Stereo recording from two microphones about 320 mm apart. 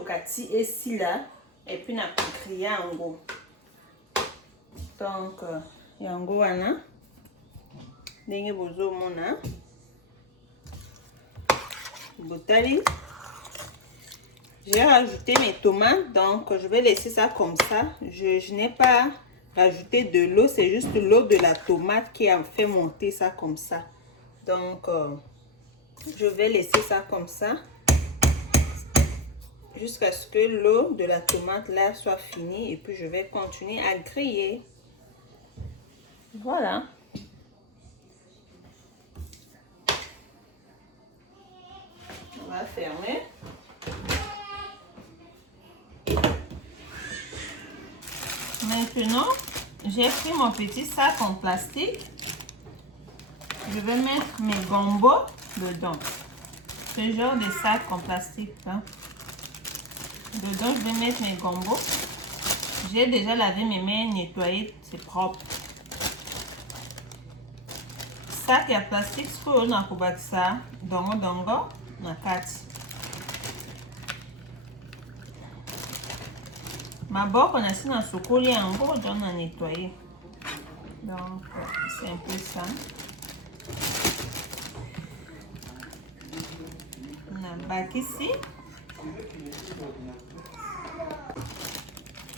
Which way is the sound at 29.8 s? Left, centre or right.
Left.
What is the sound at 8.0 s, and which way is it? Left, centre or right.
Finger snapping, left.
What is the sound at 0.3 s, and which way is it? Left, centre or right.
A woman's voice, centre.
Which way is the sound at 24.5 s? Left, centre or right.
Left.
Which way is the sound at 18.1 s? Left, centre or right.
Left.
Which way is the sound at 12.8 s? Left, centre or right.
Centre.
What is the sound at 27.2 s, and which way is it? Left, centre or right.
Speech, left.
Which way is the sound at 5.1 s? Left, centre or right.
Centre.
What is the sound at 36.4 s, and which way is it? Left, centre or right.
Speech, centre.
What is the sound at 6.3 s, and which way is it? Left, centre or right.
Speech, left.